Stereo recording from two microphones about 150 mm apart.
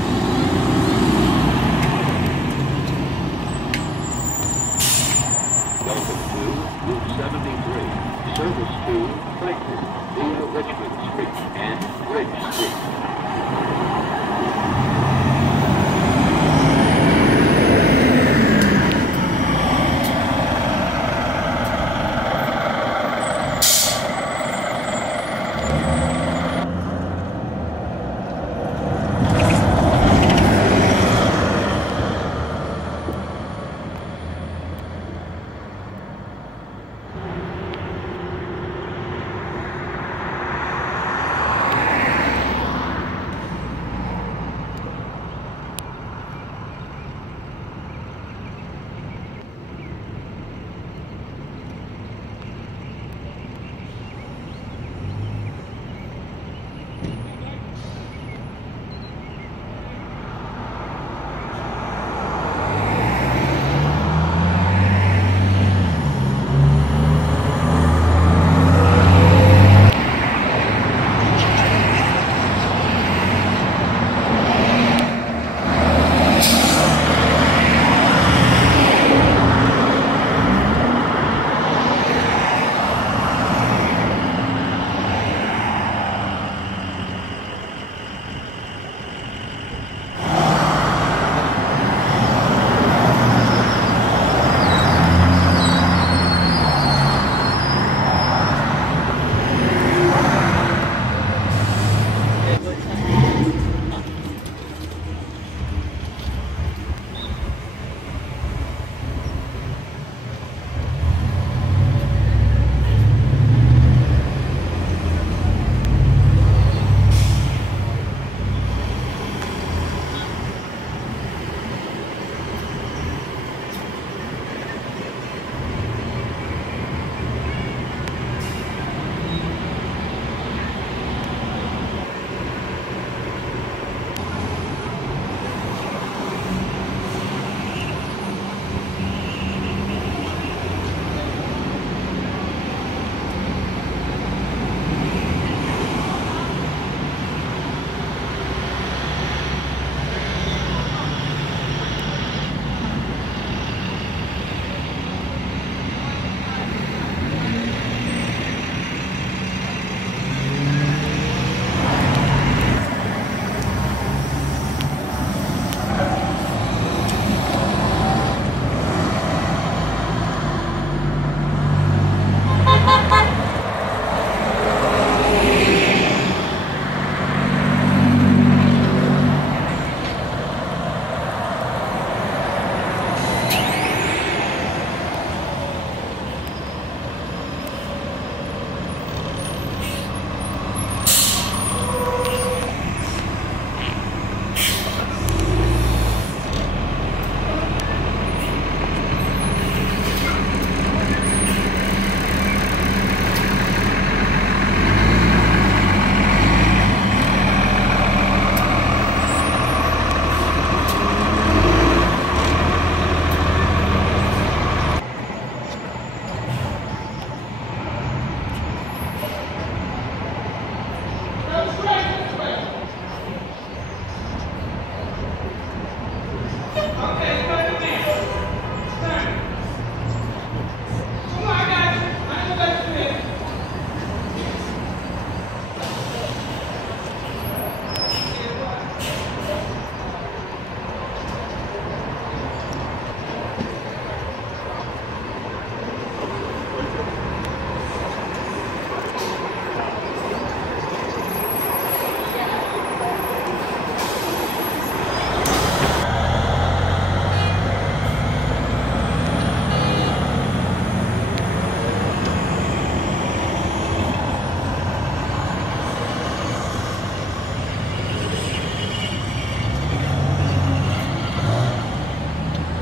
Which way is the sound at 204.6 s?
90° right.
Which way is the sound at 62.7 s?
45° left (ahead or behind).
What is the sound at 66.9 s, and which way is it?
Vehicle, 10° left (ahead or behind).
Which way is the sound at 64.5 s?
50° left (ahead or behind).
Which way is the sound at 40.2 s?
15° left (ahead or behind).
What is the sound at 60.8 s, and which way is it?
Vehicle, 10° left (ahead or behind).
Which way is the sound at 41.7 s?
50° left (ahead or behind).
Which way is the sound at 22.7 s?
5° right (ahead or behind).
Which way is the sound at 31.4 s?
15° right (ahead or behind).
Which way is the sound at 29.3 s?
5° left (ahead or behind).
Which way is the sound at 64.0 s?
30° left (ahead or behind).